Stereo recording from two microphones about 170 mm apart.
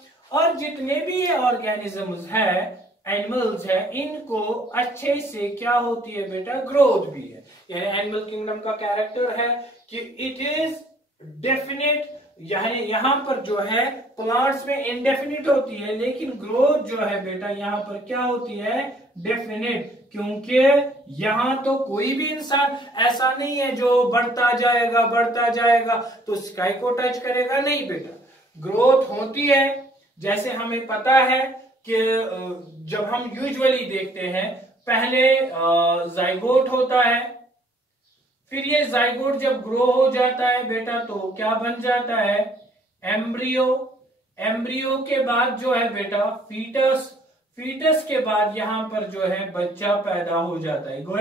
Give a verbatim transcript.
और जितने भी ऑर्गेनिजम्स है, एनिमल्स है, इनको अच्छे से क्या होती है बेटा, ग्रोथ भी है। यानी एनिमल किंगडम का कैरेक्टर है कि इट इज डेफिनेट, यानी यहाँ पर जो है प्लांट्स में इनडेफिनिट होती है, लेकिन ग्रोथ जो है बेटा यहाँ पर क्या होती है, डेफिनेट। क्योंकि यहाँ तो कोई भी इंसान ऐसा नहीं है जो बढ़ता जाएगा बढ़ता जाएगा तो स्काई को टच करेगा, नहीं बेटा, ग्रोथ होती है। जैसे हमें पता है कि जब हम यूजुअली देखते हैं, पहले जाइगोट होता है, फिर ये जाइगोट जब ग्रो हो जाता है बेटा तो क्या बन जाता है, एम्ब्रियो। एम्ब्रियो के बाद जो है बेटा फीटस, फीटस के बाद यहाँ पर जो है बच्चा पैदा हो जाता है।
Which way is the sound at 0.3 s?
15° left (ahead or behind).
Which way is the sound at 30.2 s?
15° left (ahead or behind).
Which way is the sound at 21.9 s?
20° left (ahead or behind).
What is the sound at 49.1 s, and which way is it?
A man's voice, 10° left (ahead or behind).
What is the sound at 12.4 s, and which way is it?
Speech, 35° left (ahead or behind).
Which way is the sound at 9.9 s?
35° left (ahead or behind).